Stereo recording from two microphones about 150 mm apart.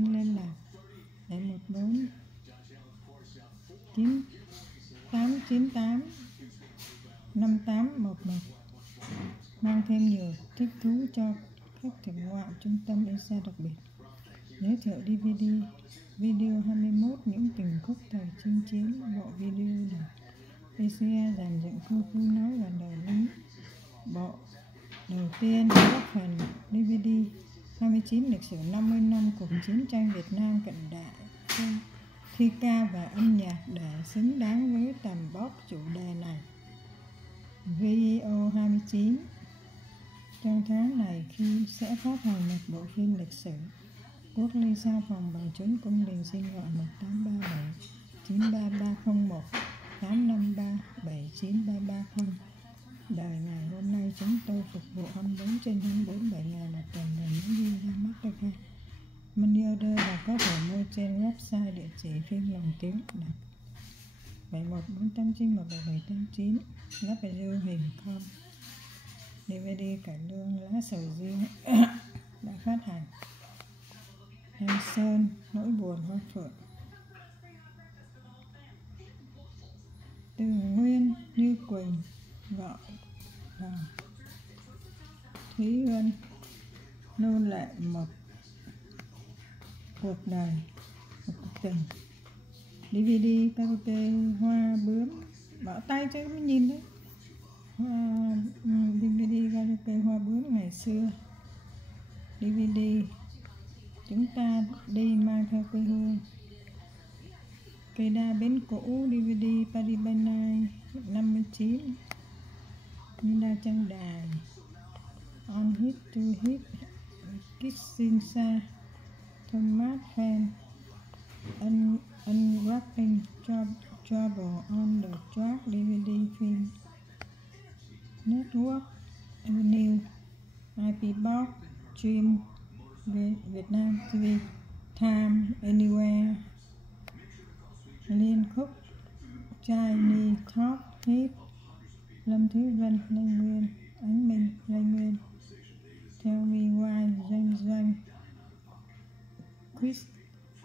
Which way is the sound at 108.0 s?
40° right (ahead or behind).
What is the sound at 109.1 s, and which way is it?
Music, 45° right (ahead or behind).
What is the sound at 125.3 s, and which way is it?
Music, 40° right (ahead or behind).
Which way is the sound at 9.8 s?
45° right (ahead or behind).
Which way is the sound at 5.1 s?
45° right (ahead or behind).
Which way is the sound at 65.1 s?
40° right (ahead or behind).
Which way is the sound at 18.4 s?
50° right (ahead or behind).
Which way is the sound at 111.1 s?
40° right (ahead or behind).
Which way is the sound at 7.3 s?
40° right (ahead or behind).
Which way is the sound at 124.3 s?
20° right (ahead or behind).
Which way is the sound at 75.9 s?
40° right (ahead or behind).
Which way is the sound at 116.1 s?
45° right (ahead or behind).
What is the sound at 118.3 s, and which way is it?
Music, 40° right (ahead or behind).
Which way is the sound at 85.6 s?
45° right (ahead or behind).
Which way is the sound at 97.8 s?
40° right (ahead or behind).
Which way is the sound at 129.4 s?
40° right (ahead or behind).